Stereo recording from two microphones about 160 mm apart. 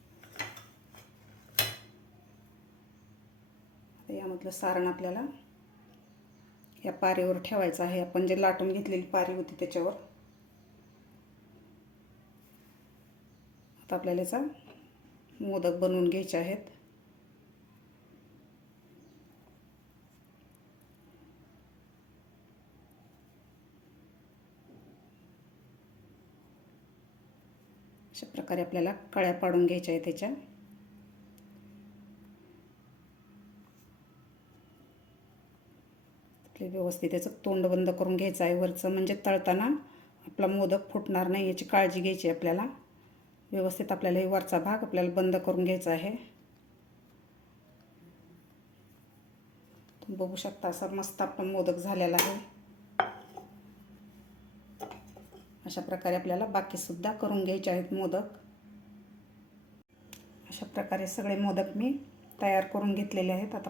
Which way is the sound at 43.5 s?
45° left (ahead or behind).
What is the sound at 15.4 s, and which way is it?
Speech, 60° left (ahead or behind).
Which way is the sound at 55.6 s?
30° left (ahead or behind).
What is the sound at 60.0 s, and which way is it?
Speech, 15° left (ahead or behind).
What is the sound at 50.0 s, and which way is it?
Speech, 35° left (ahead or behind).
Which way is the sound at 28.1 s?
60° left (ahead or behind).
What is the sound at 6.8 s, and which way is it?
Speech, 60° left (ahead or behind).